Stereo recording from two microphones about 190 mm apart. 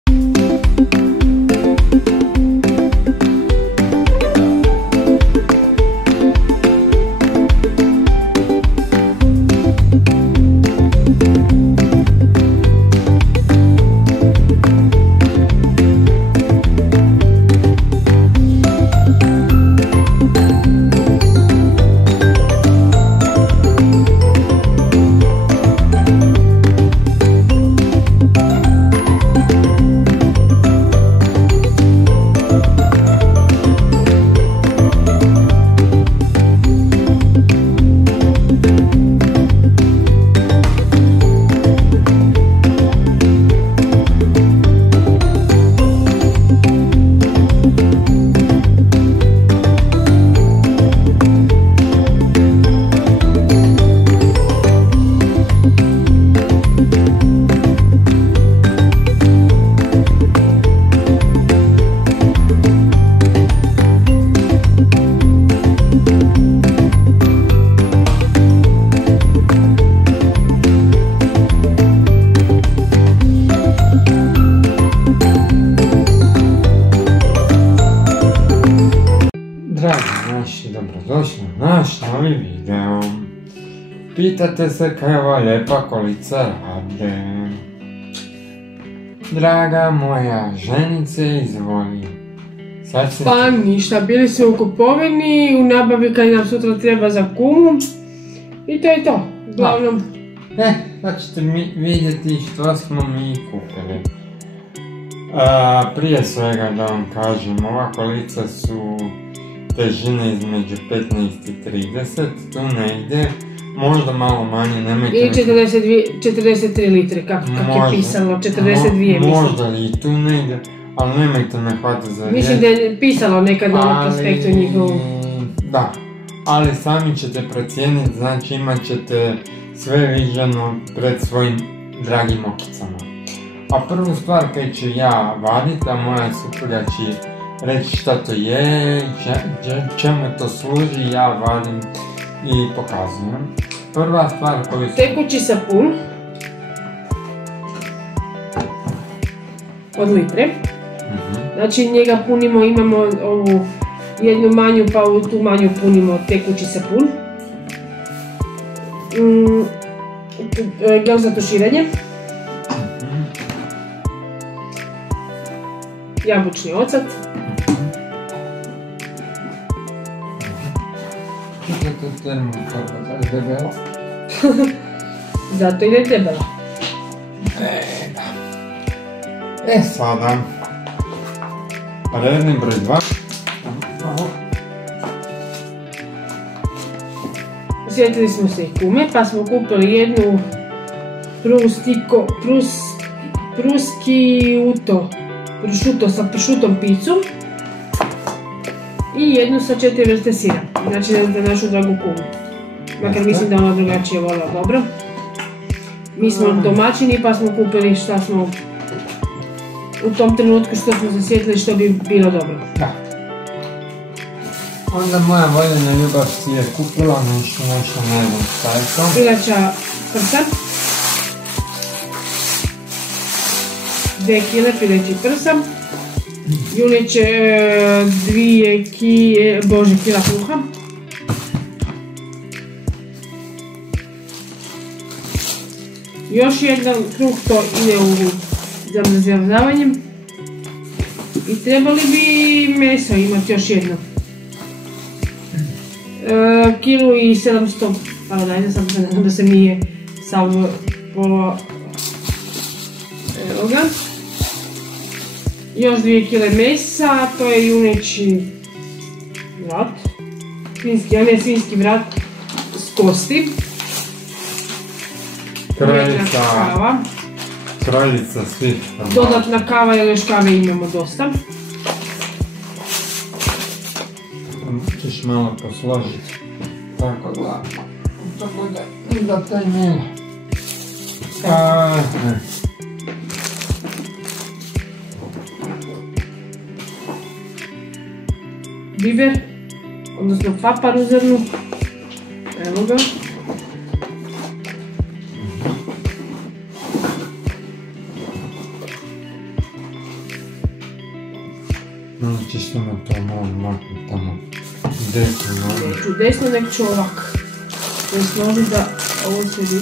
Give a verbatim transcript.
Dragi naši dobrodošli u naš novi video. Pitate se kaj ova lijepa kolica rade. Draga moja ženice, izvoli. Sad se... Pa ništa, bili su u kupovini, u nabavi kaj nam sutra treba za kumu. I to je to, uglavnom. E, sad ćete mi vidjeti što smo mi kupili. A, prije svega da vam kažem, ova kolica su težine između petnaest i trideset, tu ne ide, možda malo manje, nemojte... I četrdeset tri litre, kak je pisalo, četrdeset dvije mislim. Možda i tu ne ide, ali nemojte me hvatati za riječ. Mislim da je pisalo nekad na ovom prospektu njihovu. Da, ali sami ćete procijeniti, znači imat ćete sve viđeno pred svojim dragim okicama. A prvu stvar kaj ću ja vaditi, a moja supruga će reći šta to je, čemu to služi, ja vadim i pokazujem. Prva stvar koju su... Tekući sapun od litre. Znači njega punimo, imamo ovu jednu manju, pa u tu manju punimo tekući sapun. Gel za tuširanje. Jabučni ocat. Tutto il mondo, esatto, vedetevela. Eh, e sada, redni broj dva. Sjetili smo se i kume, pa smo kupili jednu prustiko, prus, pruskiuto, prosciutto sa prosciuttom picu i jednu sa četiri vrste sira, znači za našu dragu kumu. Makar mislim da ona drugačije vola, dobro. Mi smo domaćini pa smo kupili šta smo u tom trenutku što smo se sjetili što bi bilo dobro. Da. Onda moja voljena ljubav si je kupila nešto, nešto ne znam šta je to. Pileća prsa. Dve kile pileći prsa. Julije će dvije kile, bože, kila kruha. Još jedan kruh, to ide u zamrzavanje. I trebali bi meso imati još jedno. E, kilu i sedamsto paradajza, samo se ne znam da se nije salvo po... Evo ga. Još dvije kile mesa, to je juneći vrat. Svinski, a ne svinski vrat s kosti. Kraljica, kava. Kraljica svih. Dodatna kava, jer još kave imamo dosta. Ćeš malo posložiti. Tako da, tako da, da taj nema. A, ne. Biber, odnosno papar u zrnu. Evo ga. No, čisto na to malo maknuti tamo desno. Neću desno, nek ću ovak. Desno ovdje da ovo se vidi.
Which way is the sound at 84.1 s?
10° left (ahead or behind).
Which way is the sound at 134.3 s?
15° left (ahead or behind).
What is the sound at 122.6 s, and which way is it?
A woman's voice, centre (ahead or behind).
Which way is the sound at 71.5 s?
Centre (ahead or behind).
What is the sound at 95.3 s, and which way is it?
A woman's voice, 5° right (ahead or behind).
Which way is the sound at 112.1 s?
15° left (ahead or behind).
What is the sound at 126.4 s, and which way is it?
Speech, 10° left (ahead or behind).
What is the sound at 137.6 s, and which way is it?
Speech, 10° left (ahead or behind).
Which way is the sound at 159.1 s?
Centre (ahead or behind).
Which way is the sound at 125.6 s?
Centre (ahead or behind).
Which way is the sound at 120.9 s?
15° left (ahead or behind).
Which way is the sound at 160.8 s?
15° right (ahead or behind).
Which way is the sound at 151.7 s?
5° right (ahead or behind).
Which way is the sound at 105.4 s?
15° left (ahead or behind).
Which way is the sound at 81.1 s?
15° left (ahead or behind).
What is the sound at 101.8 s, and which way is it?
Speech, 15° left (ahead or behind).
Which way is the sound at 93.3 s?
5° right (ahead or behind).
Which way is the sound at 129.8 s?
15° left (ahead or behind).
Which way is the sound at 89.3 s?
10° left (ahead or behind).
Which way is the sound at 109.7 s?
10° left (ahead or behind).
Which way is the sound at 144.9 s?
Centre (ahead or behind).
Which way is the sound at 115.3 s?
Centre (ahead or behind).